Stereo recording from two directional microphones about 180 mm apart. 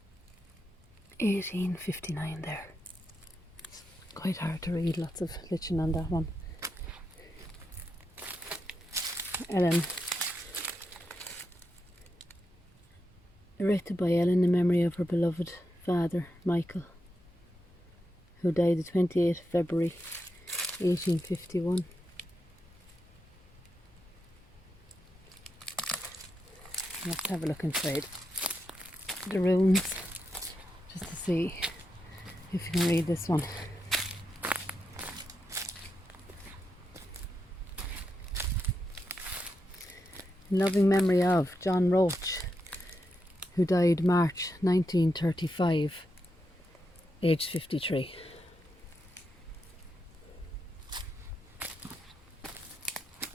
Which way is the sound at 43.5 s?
20° left (ahead or behind).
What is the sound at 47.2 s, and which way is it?
Speech, 30° left (ahead or behind).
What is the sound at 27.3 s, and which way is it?
Speech, 5° left (ahead or behind).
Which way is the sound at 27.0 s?
5° right (ahead or behind).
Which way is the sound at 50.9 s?
25° right (ahead or behind).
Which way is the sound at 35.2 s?
20° right (ahead or behind).